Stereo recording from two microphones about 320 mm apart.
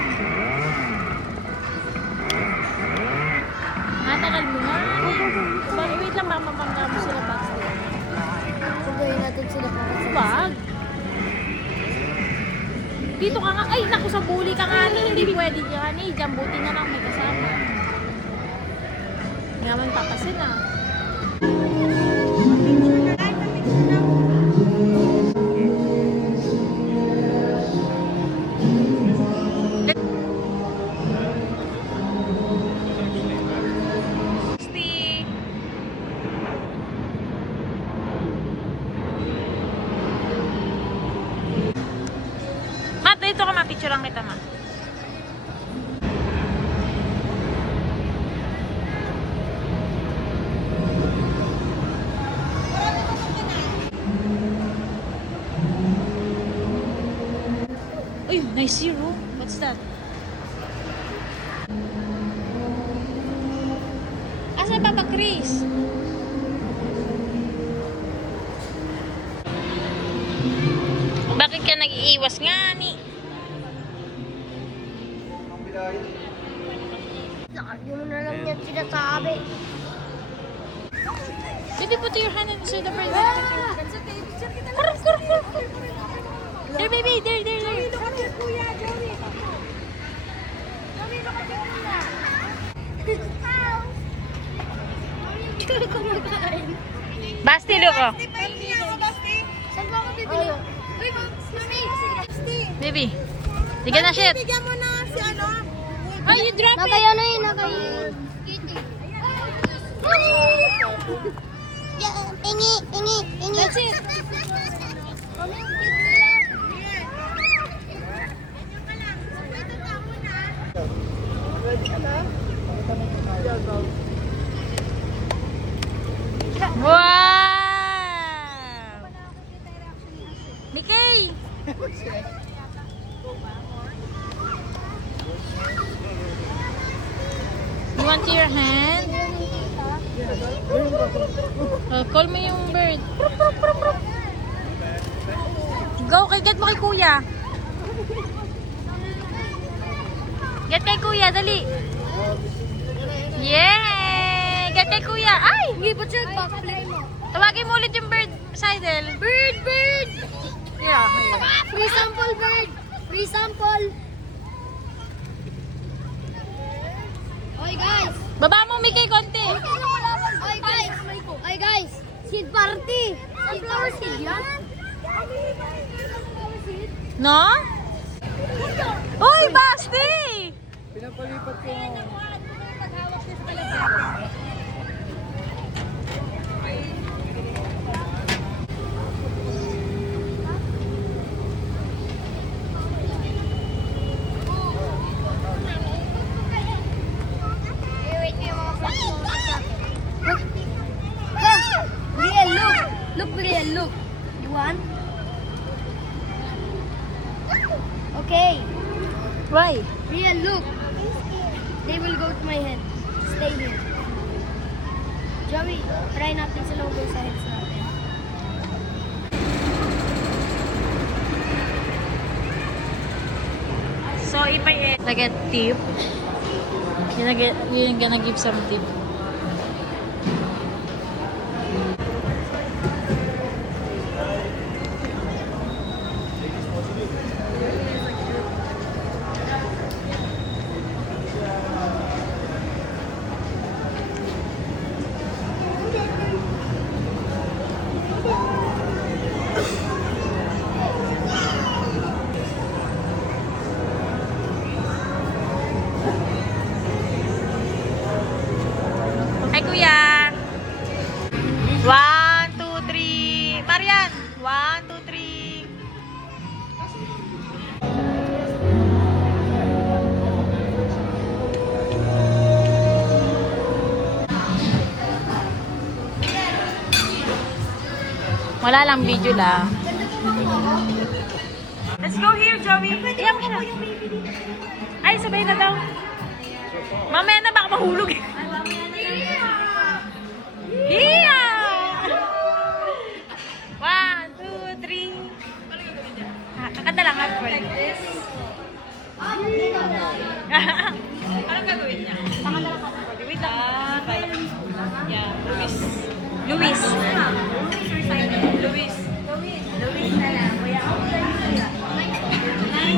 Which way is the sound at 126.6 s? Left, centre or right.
Centre.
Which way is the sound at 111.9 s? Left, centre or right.
Centre.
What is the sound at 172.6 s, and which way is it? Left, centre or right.
Speech, centre.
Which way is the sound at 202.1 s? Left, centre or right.
Centre.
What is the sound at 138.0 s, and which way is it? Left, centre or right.
Speech, centre.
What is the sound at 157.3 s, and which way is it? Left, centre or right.
A woman's voice, centre.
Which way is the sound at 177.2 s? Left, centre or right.
Centre.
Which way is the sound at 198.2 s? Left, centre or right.
Centre.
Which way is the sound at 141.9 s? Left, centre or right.
Centre.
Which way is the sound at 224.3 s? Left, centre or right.
Centre.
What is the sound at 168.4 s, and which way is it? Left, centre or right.
A woman's voice, centre.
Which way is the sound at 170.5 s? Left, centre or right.
Centre.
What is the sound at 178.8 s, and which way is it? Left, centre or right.
Vehicle, centre.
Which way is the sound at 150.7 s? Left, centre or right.
Centre.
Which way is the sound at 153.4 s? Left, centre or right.
Centre.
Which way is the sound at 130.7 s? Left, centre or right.
Centre.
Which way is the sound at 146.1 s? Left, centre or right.
Centre.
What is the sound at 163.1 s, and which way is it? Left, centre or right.
A woman's voice, centre.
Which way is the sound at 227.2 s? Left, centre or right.
Centre.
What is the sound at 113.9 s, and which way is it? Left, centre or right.
Children playing, left.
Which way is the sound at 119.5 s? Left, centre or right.
Centre.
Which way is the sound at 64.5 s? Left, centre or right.
Right.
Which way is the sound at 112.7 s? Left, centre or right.
Centre.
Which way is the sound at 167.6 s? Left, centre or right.
Centre.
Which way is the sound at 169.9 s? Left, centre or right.
Centre.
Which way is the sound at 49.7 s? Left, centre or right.
Centre.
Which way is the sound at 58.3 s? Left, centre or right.
Centre.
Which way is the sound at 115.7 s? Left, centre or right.
Left.